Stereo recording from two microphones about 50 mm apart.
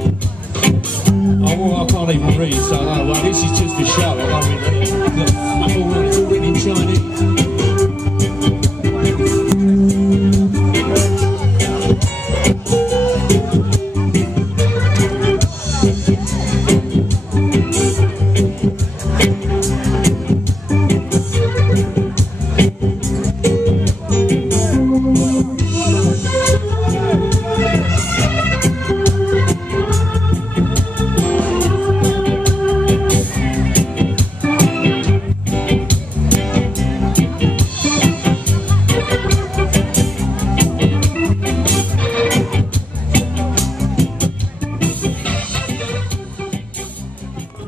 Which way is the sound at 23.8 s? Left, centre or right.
Left.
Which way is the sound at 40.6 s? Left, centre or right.
Left.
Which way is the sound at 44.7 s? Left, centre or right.
Left.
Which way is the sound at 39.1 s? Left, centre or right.
Centre.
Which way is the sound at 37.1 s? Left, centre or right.
Left.